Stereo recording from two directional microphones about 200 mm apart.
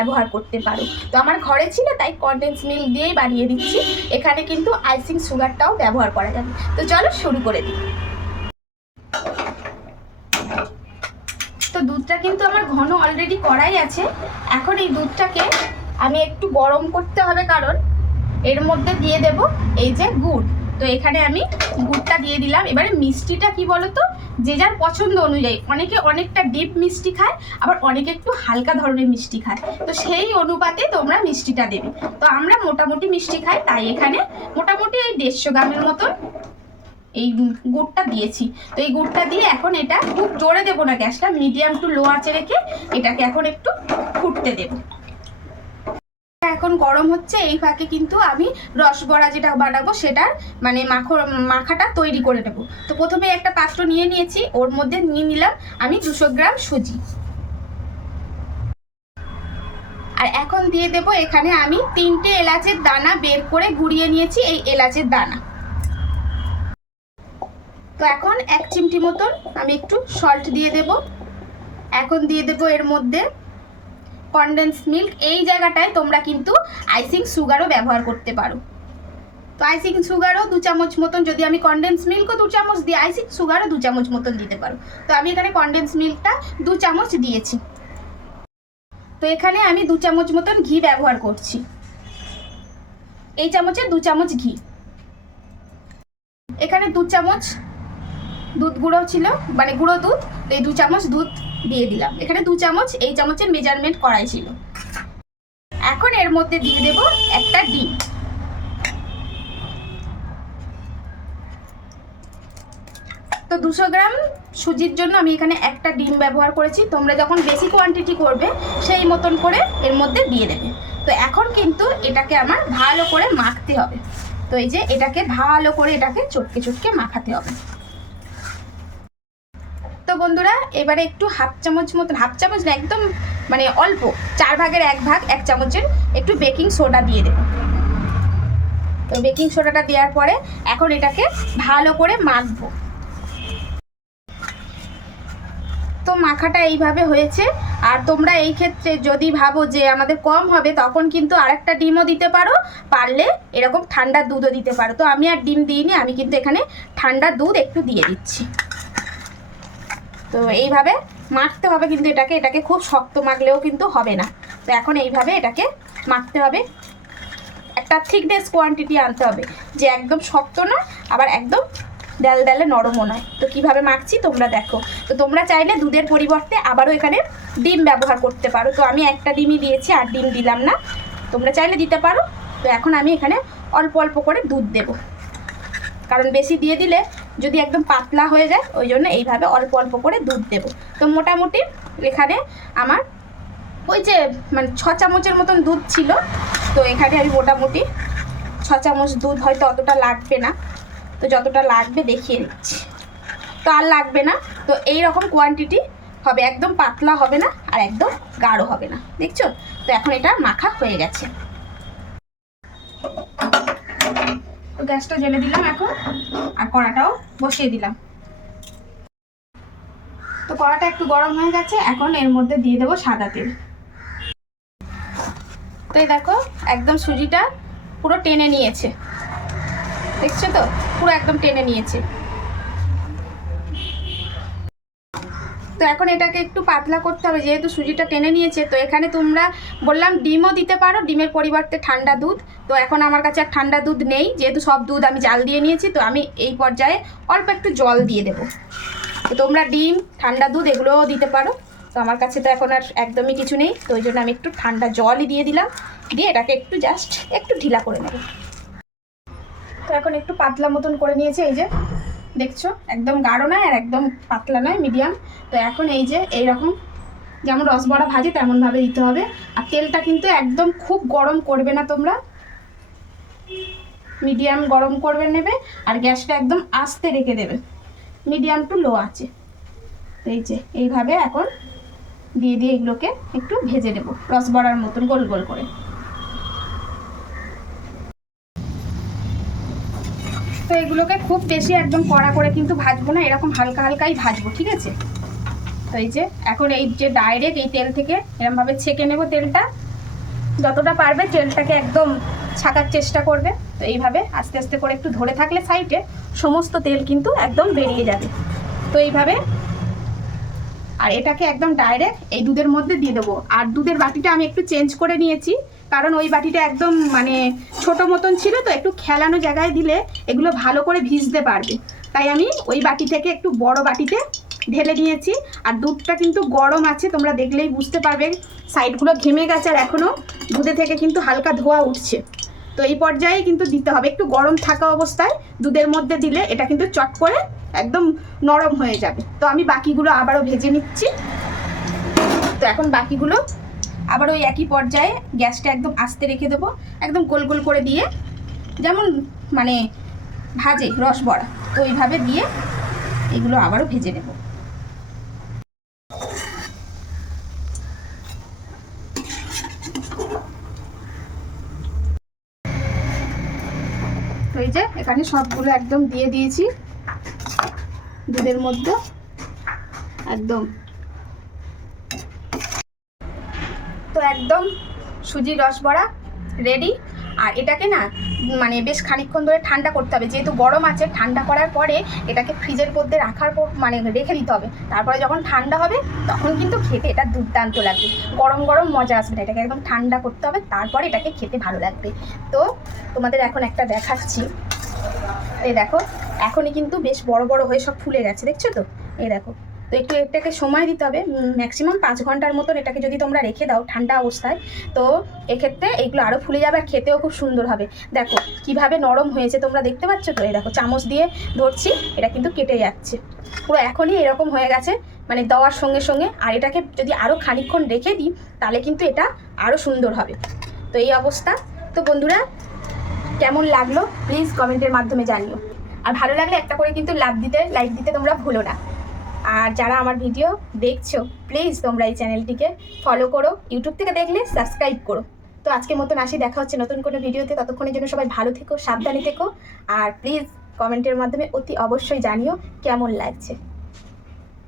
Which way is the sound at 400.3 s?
50° right (ahead or behind).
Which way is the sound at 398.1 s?
55° right (ahead or behind).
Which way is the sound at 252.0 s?
60° right (ahead or behind).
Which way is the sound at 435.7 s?
10° right (ahead or behind).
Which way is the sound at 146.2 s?
55° right (ahead or behind).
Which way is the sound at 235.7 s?
55° right (ahead or behind).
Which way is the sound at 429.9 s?
10° right (ahead or behind).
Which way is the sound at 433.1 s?
15° right (ahead or behind).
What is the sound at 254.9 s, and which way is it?
A woman's voice, 55° right (ahead or behind).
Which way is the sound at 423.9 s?
10° right (ahead or behind).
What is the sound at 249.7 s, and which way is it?
A woman's voice, 60° right (ahead or behind).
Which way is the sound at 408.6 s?
50° right (ahead or behind).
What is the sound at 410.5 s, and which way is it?
A woman's voice, 50° right (ahead or behind).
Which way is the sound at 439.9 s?
15° right (ahead or behind).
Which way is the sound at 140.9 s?
50° right (ahead or behind).